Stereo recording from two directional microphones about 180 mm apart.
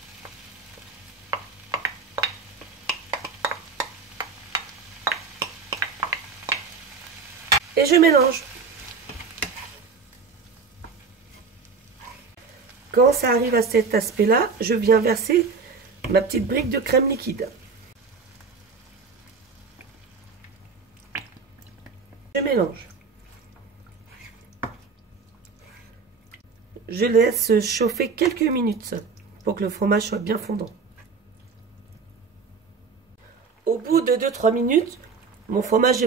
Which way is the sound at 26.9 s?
60° right (ahead or behind).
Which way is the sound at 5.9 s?
15° right (ahead or behind).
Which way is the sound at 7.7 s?
55° right (ahead or behind).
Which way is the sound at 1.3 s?
20° right (ahead or behind).